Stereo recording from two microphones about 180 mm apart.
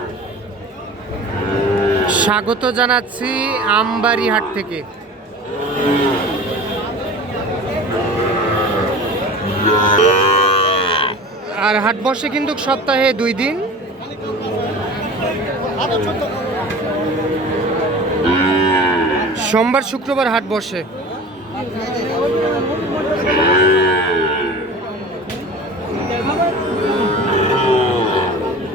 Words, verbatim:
স্বাগত জানাচ্ছি আমবাড়ি হাট থেকে। আর হাট বসে কিন্তু সপ্তাহে দুই দিন। সোমবার শুক্রবার হাট বসে।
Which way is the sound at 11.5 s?
5° right (ahead or behind).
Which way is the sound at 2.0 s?
5° right (ahead or behind).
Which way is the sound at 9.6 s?
45° left (ahead or behind).